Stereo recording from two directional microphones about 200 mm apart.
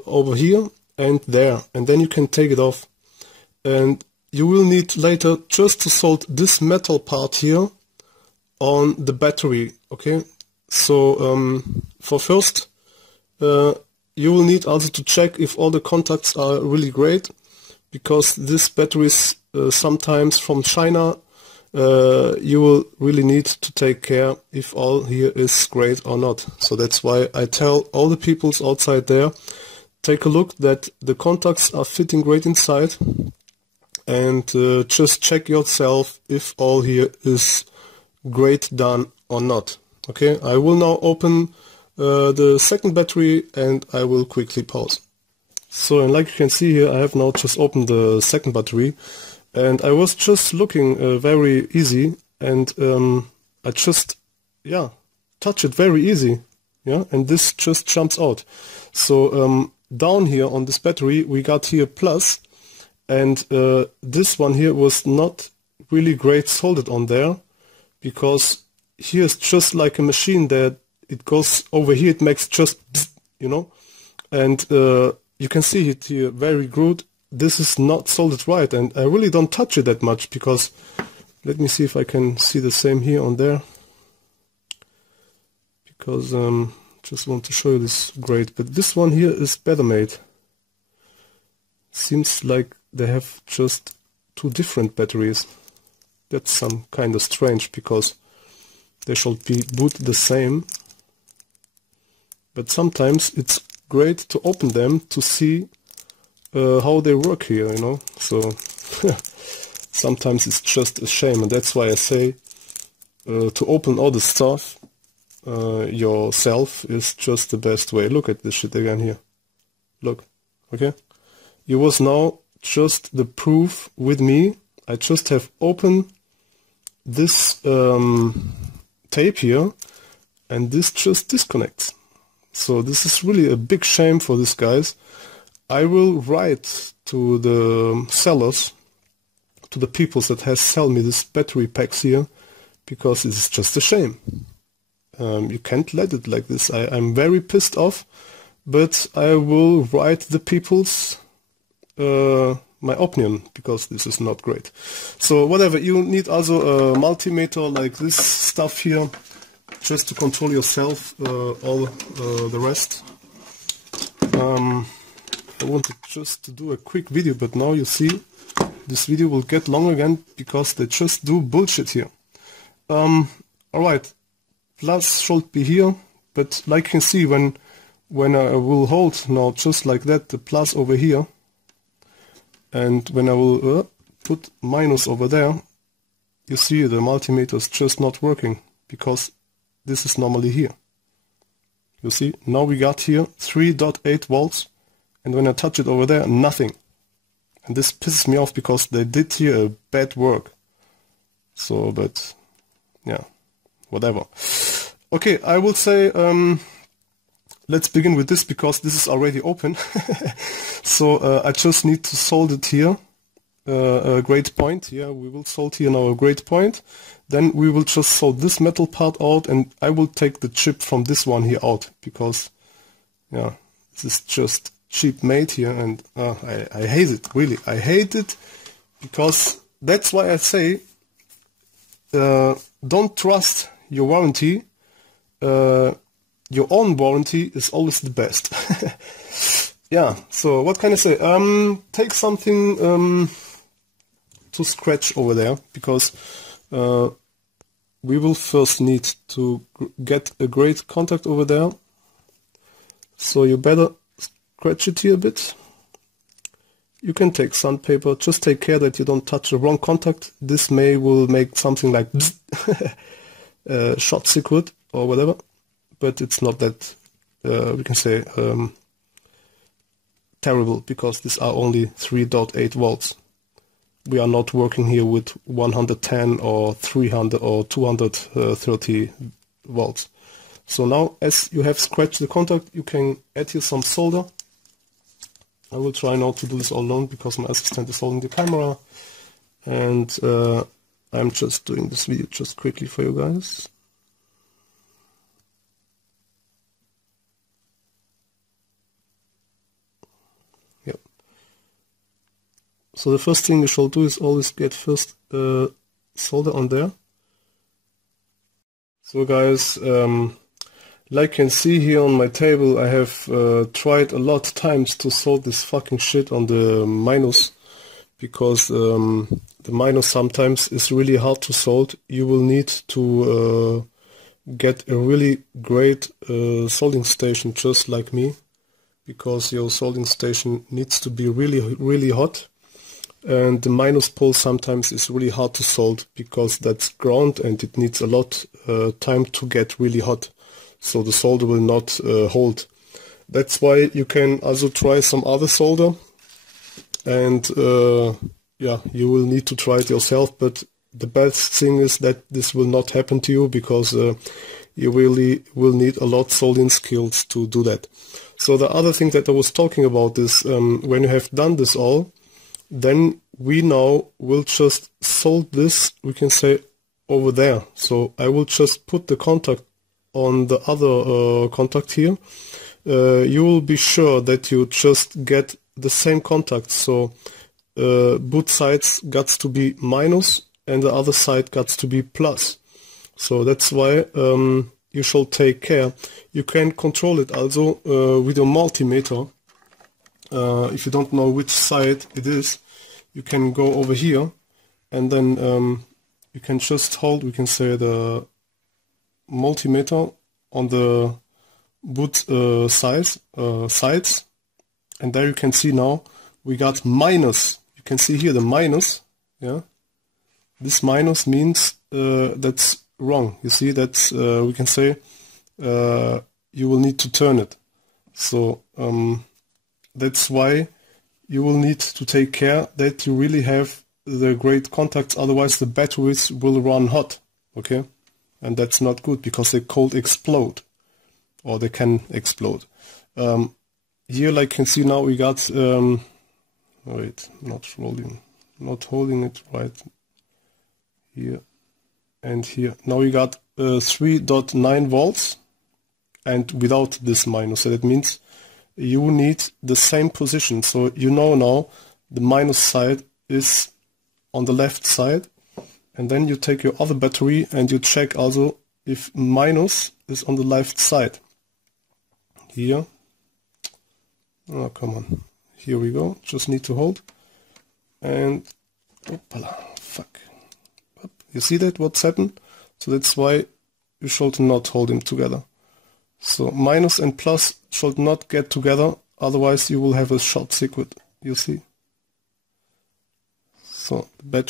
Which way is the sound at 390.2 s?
30° left (ahead or behind).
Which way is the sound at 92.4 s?
45° left (ahead or behind).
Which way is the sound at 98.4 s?
35° left (ahead or behind).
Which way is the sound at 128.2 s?
20° left (ahead or behind).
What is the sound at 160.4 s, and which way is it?
Speech, 45° left (ahead or behind).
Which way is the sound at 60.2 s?
30° left (ahead or behind).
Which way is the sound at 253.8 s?
40° left (ahead or behind).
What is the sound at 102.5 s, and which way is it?
Speech, 45° left (ahead or behind).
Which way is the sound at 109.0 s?
40° left (ahead or behind).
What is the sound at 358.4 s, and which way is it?
Speech, 40° left (ahead or behind).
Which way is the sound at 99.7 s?
40° left (ahead or behind).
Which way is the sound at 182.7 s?
35° left (ahead or behind).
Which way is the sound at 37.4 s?
60° left (ahead or behind).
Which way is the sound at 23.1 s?
35° left (ahead or behind).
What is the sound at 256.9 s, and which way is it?
Speech, 40° left (ahead or behind).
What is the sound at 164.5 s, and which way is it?
Speech, 45° left (ahead or behind).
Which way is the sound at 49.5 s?
35° left (ahead or behind).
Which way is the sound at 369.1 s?
40° left (ahead or behind).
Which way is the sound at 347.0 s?
40° left (ahead or behind).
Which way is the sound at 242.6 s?
40° left (ahead or behind).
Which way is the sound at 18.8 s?
35° left (ahead or behind).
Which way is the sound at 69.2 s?
40° left (ahead or behind).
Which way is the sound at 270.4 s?
35° left (ahead or behind).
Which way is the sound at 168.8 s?
45° left (ahead or behind).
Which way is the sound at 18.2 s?
60° left (ahead or behind).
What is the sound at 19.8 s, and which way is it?
Speech, 35° left (ahead or behind).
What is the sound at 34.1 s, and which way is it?
Speech, 30° left (ahead or behind).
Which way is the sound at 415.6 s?
40° left (ahead or behind).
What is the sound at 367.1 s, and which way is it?
Speech, 40° left (ahead or behind).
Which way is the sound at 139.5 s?
45° left (ahead or behind).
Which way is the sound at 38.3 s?
35° left (ahead or behind).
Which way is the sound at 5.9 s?
35° left (ahead or behind).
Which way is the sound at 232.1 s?
50° left (ahead or behind).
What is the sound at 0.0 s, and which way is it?
Speech, 35° left (ahead or behind).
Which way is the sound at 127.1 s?
40° left (ahead or behind).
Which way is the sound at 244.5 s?
40° left (ahead or behind).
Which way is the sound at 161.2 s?
30° left (ahead or behind).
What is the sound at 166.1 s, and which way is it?
Speech, 45° left (ahead or behind).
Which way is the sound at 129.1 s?
40° left (ahead or behind).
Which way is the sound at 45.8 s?
40° left (ahead or behind).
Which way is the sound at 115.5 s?
35° left (ahead or behind).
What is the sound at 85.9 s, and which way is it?
Speech, 40° left (ahead or behind).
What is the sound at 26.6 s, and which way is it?
Speech, 25° left (ahead or behind).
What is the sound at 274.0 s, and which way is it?
Speech, 40° left (ahead or behind).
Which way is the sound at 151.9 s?
45° left (ahead or behind).